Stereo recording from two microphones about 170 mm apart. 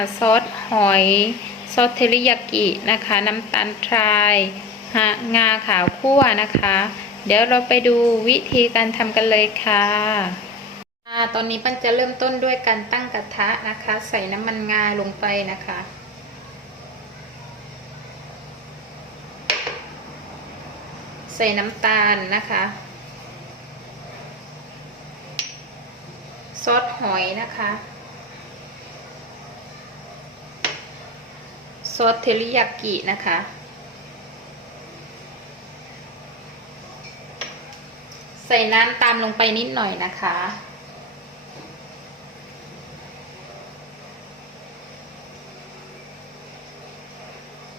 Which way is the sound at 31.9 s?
40° right (ahead or behind).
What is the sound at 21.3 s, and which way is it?
A woman's voice, 55° right (ahead or behind).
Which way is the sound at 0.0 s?
10° left (ahead or behind).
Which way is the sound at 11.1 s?
30° right (ahead or behind).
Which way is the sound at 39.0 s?
40° right (ahead or behind).